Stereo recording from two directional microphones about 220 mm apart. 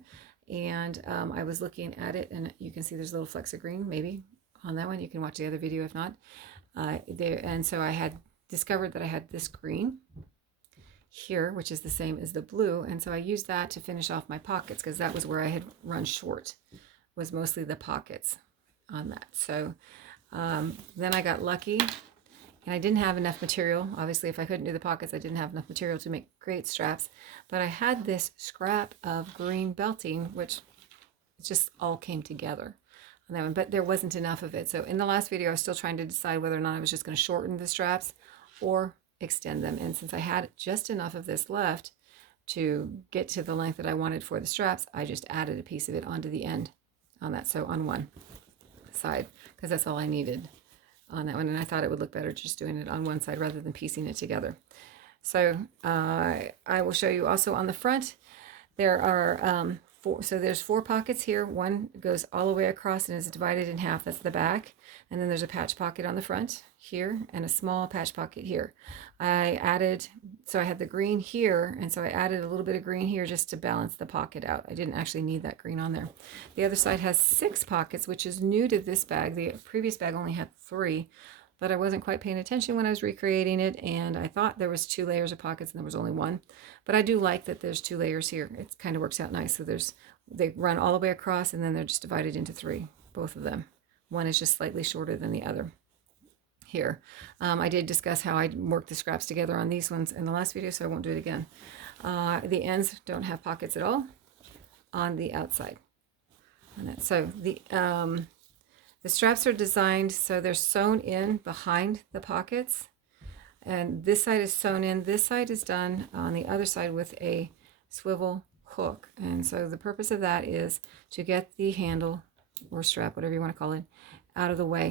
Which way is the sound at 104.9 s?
45° right (ahead or behind).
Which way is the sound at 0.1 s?
40° right (ahead or behind).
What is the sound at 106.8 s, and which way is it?
Speech, 45° right (ahead or behind).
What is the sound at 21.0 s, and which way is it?
A woman's voice, 45° right (ahead or behind).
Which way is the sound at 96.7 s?
45° right (ahead or behind).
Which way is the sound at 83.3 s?
40° right (ahead or behind).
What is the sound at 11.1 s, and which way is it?
Speech, 45° right (ahead or behind).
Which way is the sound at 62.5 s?
40° right (ahead or behind).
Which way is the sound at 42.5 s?
40° right (ahead or behind).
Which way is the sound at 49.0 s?
45° right (ahead or behind).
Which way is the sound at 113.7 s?
45° right (ahead or behind).